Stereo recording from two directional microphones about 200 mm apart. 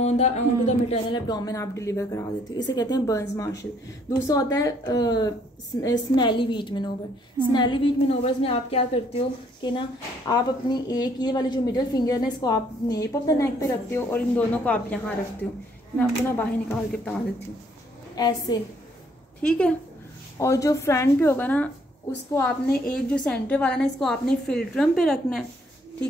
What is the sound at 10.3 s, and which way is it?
Speech, 20° left (ahead or behind).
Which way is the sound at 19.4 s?
5° left (ahead or behind).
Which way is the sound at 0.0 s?
35° left (ahead or behind).